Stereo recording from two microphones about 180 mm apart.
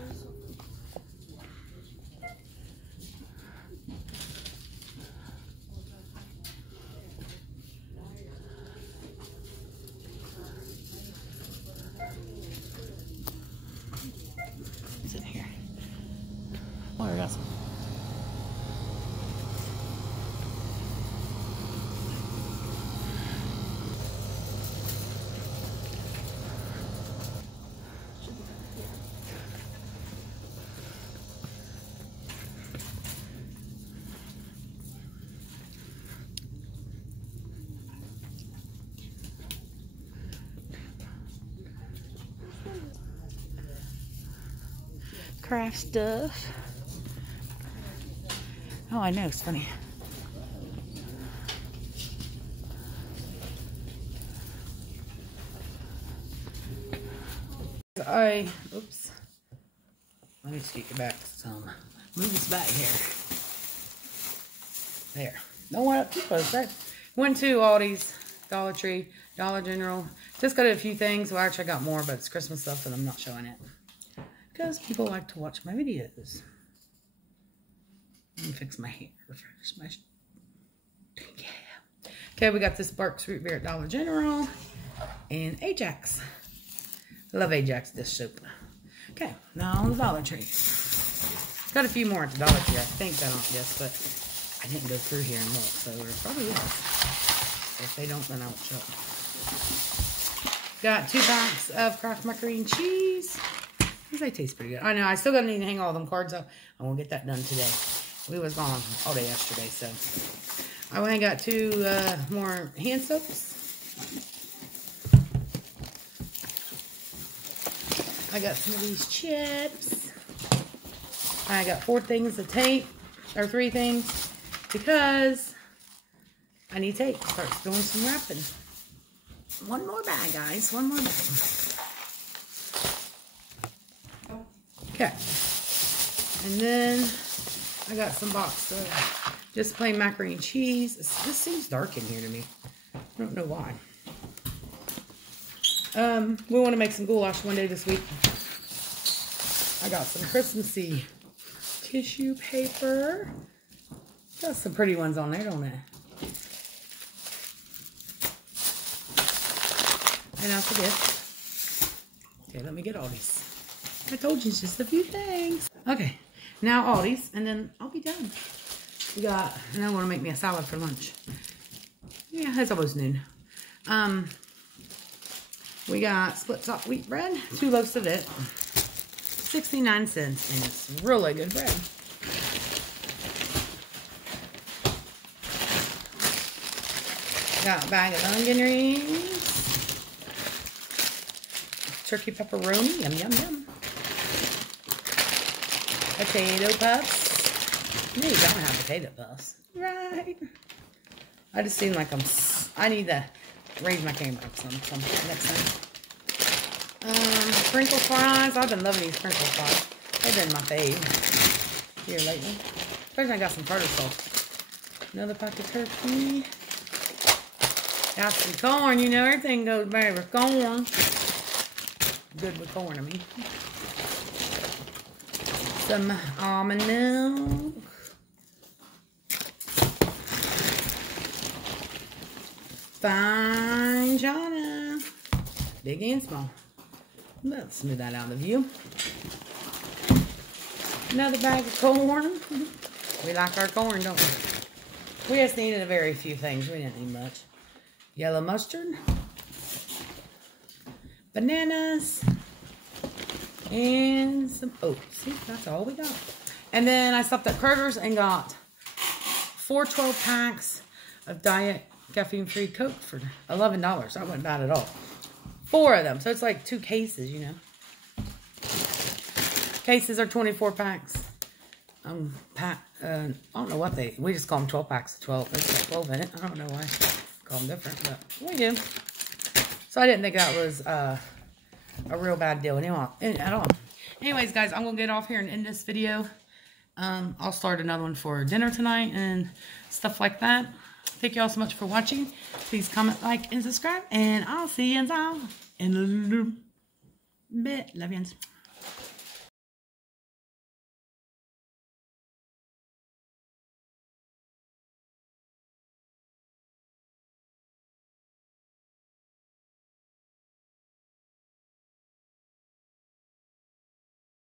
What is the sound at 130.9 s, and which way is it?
Speech, 90° left.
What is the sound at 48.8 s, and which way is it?
Speech, 5° left (ahead or behind).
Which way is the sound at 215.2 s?
20° left (ahead or behind).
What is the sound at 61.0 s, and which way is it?
Speech, 5° left (ahead or behind).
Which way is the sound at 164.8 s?
Centre (ahead or behind).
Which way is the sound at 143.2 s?
5° left (ahead or behind).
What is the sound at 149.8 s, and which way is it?
Speech, 5° left (ahead or behind).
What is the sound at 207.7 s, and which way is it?
Speech, 5° left (ahead or behind).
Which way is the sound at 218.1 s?
10° left (ahead or behind).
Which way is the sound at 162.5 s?
Centre (ahead or behind).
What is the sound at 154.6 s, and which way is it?
Speech, 15° left (ahead or behind).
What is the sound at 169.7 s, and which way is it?
Speech, 5° left (ahead or behind).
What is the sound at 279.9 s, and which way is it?
Speech, 5° left (ahead or behind).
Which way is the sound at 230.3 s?
90° left.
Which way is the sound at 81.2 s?
10° left (ahead or behind).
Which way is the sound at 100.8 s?
5° left (ahead or behind).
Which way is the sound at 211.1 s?
75° left (ahead or behind).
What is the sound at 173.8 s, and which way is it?
Speech, 5° left (ahead or behind).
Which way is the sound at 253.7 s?
15° left (ahead or behind).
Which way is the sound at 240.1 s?
90° left.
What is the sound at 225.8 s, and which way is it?
Speech, 10° left (ahead or behind).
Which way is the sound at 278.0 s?
65° left (ahead or behind).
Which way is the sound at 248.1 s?
10° left (ahead or behind).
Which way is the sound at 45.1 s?
Centre (ahead or behind).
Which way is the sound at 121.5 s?
5° left (ahead or behind).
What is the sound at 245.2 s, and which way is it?
Speech, 20° left (ahead or behind).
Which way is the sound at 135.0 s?
5° left (ahead or behind).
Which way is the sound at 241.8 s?
10° left (ahead or behind).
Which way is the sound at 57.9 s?
5° left (ahead or behind).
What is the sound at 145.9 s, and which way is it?
Speech, 5° left (ahead or behind).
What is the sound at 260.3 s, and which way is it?
Speech, 10° left (ahead or behind).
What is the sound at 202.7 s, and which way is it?
Speech, 10° left (ahead or behind).